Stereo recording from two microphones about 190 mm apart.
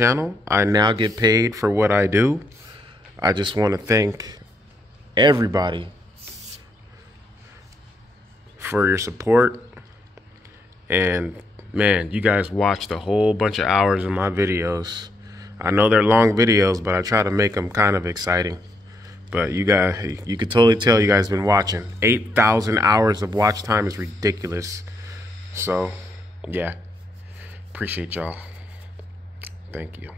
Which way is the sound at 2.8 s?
25° right (ahead or behind).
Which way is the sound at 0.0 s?
15° right (ahead or behind).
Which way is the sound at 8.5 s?
10° right (ahead or behind).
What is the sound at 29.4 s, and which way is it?
Scissors, 10° right (ahead or behind).